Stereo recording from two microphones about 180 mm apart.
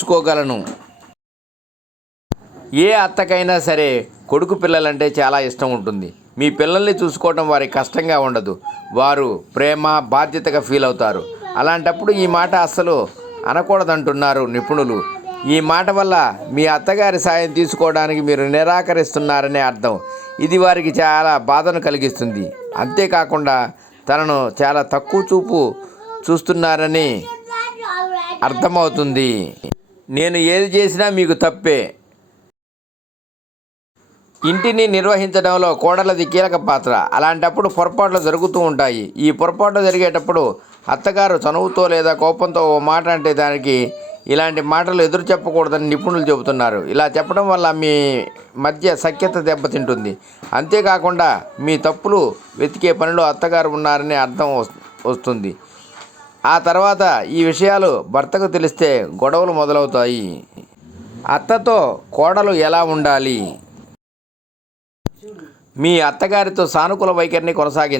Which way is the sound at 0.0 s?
10° right (ahead or behind).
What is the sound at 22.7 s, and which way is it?
Speech, 10° left (ahead or behind).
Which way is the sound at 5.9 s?
30° right (ahead or behind).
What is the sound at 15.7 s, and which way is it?
Speech, 10° left (ahead or behind).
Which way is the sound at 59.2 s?
5° left (ahead or behind).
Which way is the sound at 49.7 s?
Centre (ahead or behind).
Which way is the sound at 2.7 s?
10° left (ahead or behind).